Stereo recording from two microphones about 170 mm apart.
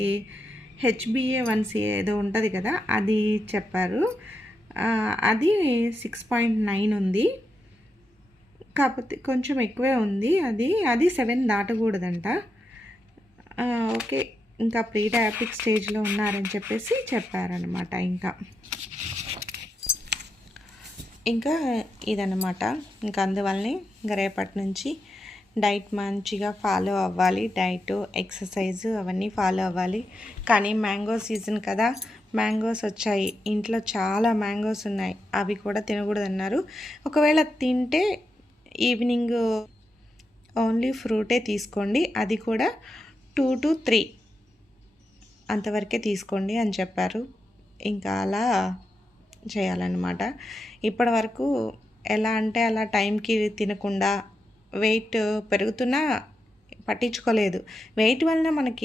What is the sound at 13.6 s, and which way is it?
Speech, 10° right (ahead or behind).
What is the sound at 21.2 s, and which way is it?
A woman's voice, centre (ahead or behind).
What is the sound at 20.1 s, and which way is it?
Keys jangling, 80° right.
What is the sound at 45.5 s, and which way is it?
Speech, centre (ahead or behind).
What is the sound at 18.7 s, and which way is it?
Scrape, 45° right (ahead or behind).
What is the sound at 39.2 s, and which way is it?
Speech, centre (ahead or behind).